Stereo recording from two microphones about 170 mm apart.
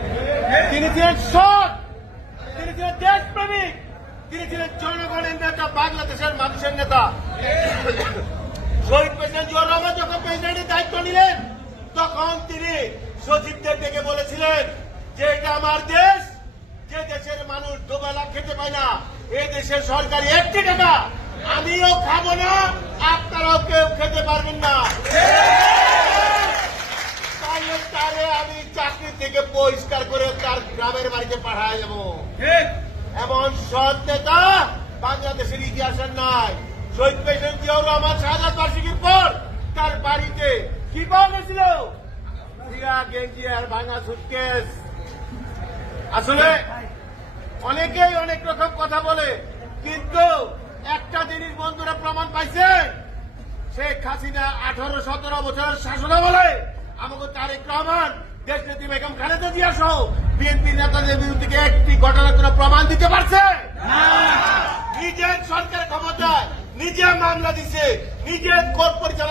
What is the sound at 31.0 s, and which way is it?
A man's voice, 5° left (ahead or behind).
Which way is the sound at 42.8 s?
10° left (ahead or behind).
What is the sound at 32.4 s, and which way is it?
A man's voice, 70° left (ahead or behind).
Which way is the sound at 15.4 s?
Centre (ahead or behind).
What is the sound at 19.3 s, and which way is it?
A man's voice, centre (ahead or behind).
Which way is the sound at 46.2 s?
Centre (ahead or behind).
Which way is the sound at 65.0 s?
Centre (ahead or behind).